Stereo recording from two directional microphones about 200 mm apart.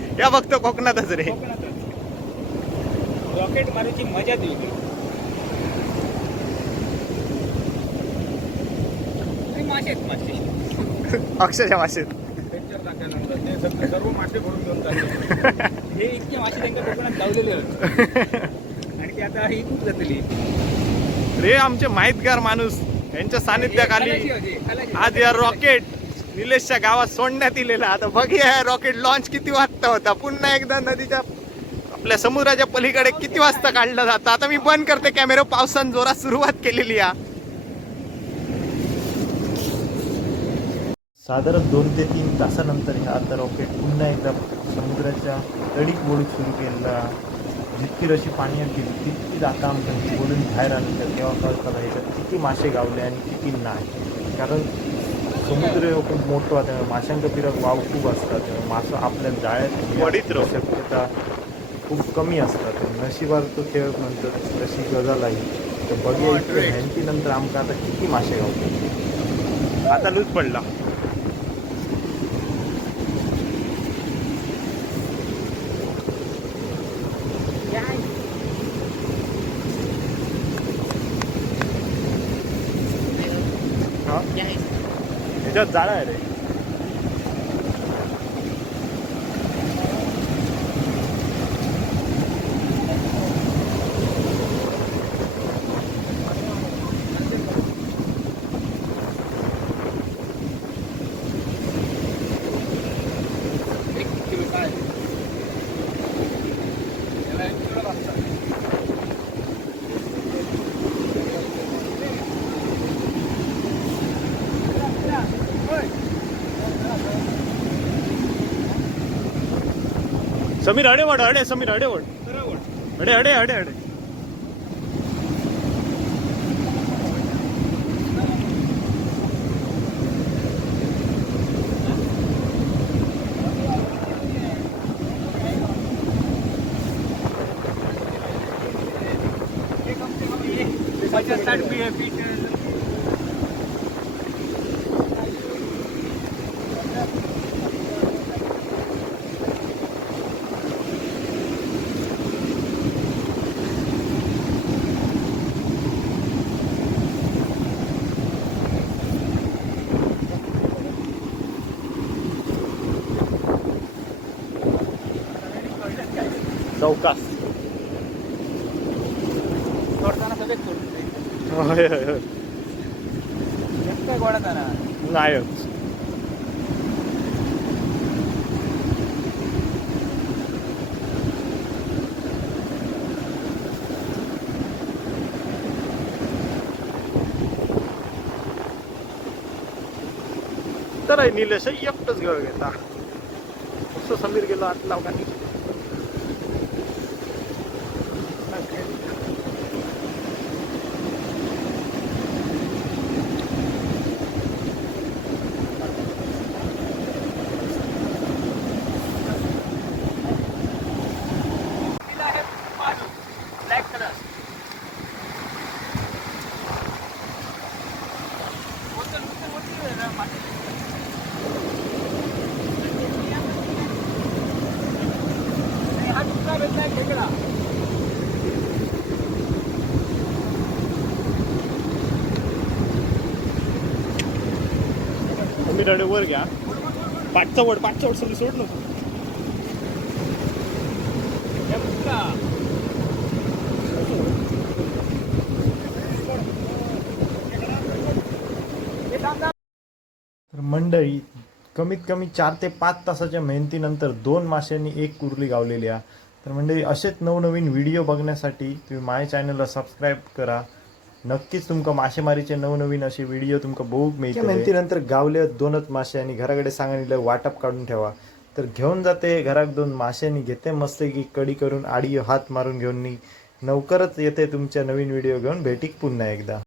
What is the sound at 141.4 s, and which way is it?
Speech, 5° right (ahead or behind).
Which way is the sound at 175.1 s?
5° left (ahead or behind).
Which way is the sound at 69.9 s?
15° right (ahead or behind).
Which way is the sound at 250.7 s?
25° left (ahead or behind).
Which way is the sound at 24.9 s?
Centre (ahead or behind).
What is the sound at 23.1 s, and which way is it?
Speech, 5° left (ahead or behind).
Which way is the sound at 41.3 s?
25° left (ahead or behind).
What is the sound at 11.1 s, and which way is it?
Speech, 15° right (ahead or behind).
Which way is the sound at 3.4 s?
40° left (ahead or behind).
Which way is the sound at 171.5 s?
Centre (ahead or behind).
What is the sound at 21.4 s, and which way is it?
Speech, 5° left (ahead or behind).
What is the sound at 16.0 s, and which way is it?
Speech, 30° left (ahead or behind).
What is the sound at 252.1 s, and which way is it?
Speech, 20° left (ahead or behind).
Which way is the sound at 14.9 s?
10° right (ahead or behind).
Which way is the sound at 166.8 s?
15° left (ahead or behind).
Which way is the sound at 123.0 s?
20° right (ahead or behind).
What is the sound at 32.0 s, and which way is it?
Speech, centre (ahead or behind).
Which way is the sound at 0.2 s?
Centre (ahead or behind).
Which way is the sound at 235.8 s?
25° left (ahead or behind).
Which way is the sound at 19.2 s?
55° left (ahead or behind).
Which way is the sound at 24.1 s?
55° left (ahead or behind).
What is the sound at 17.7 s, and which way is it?
Speech, 5° right (ahead or behind).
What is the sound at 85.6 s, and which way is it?
Speech, 15° right (ahead or behind).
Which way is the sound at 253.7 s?
25° left (ahead or behind).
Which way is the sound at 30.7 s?
10° right (ahead or behind).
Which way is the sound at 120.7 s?
25° right (ahead or behind).